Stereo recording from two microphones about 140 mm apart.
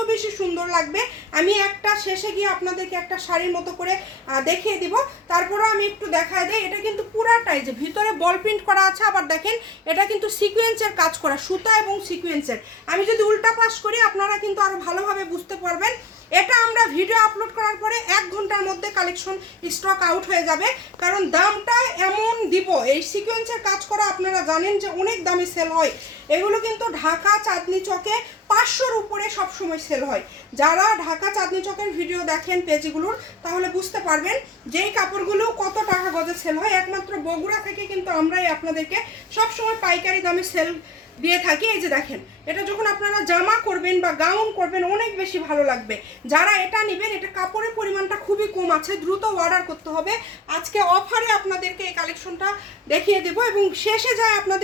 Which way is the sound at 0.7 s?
25° right (ahead or behind).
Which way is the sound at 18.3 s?
25° right (ahead or behind).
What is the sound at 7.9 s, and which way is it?
Speech, 25° right (ahead or behind).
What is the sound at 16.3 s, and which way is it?
A child's voice, 20° right (ahead or behind).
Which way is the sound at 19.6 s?
30° right (ahead or behind).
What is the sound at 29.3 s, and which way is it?
Speech, 25° right (ahead or behind).